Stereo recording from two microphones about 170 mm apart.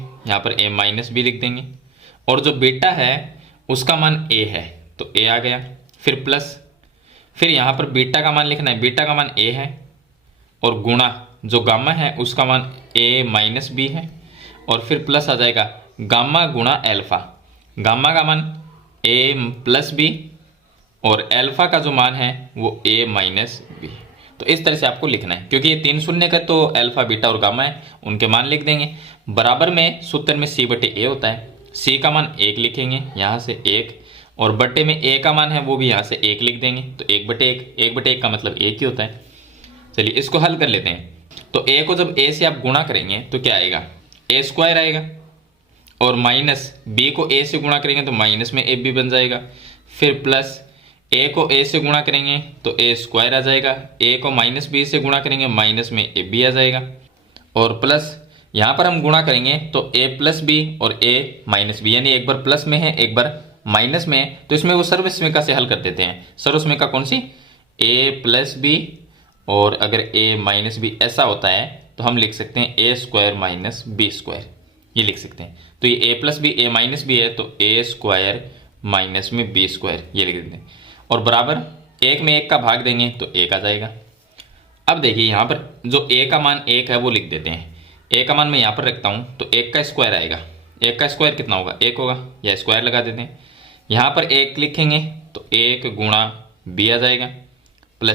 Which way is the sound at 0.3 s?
35° right (ahead or behind).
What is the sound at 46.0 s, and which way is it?
Speech, 40° right (ahead or behind).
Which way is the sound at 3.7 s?
50° right (ahead or behind).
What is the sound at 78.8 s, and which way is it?
Speech, 30° right (ahead or behind).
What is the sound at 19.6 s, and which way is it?
Speech, 35° right (ahead or behind).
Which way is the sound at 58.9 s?
35° right (ahead or behind).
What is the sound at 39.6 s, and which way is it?
Speech, 35° right (ahead or behind).